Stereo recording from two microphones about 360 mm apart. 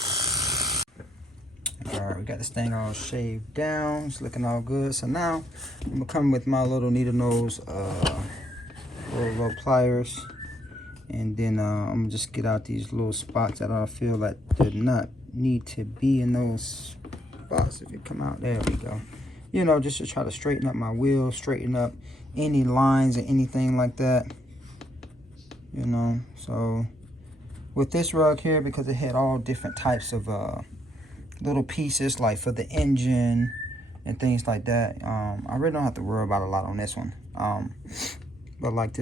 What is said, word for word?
Alright, we got this thing all shaved down. It's looking all good. So now I'm gonna come with my little needle nose uh, little, little pliers, and then uh, I'm gonna just get out these little spots that I feel like did not need to be in those spots. If it come out, there we go. You know, just to try to straighten up my wheel, straighten up any lines or anything like that. You know, so with this rug here, because it had all different types of uh, little pieces, like for the engine and things like that, um, I really don't have to worry about a lot on this one. Um, but like this.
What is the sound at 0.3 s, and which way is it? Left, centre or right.
Ratchet, centre.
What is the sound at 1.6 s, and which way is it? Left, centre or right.
Speech, centre.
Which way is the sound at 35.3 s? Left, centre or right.
Centre.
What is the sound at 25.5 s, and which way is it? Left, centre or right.
Speech, centre.